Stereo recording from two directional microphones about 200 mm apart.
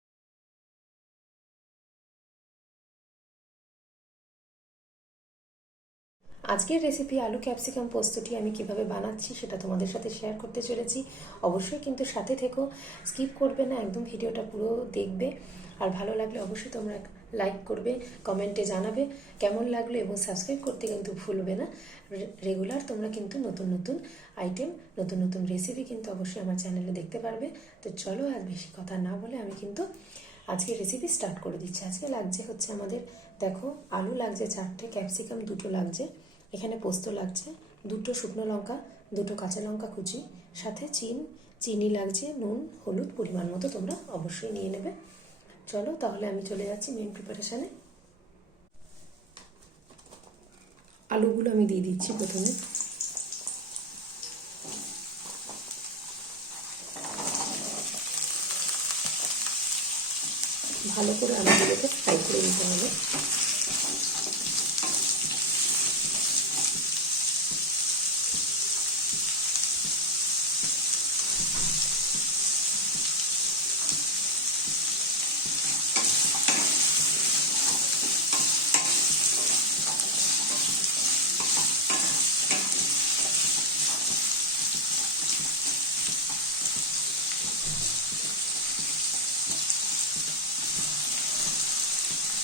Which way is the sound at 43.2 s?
5° left (ahead or behind).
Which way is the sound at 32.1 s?
15° left (ahead or behind).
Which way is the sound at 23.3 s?
5° left (ahead or behind).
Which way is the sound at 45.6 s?
10° left (ahead or behind).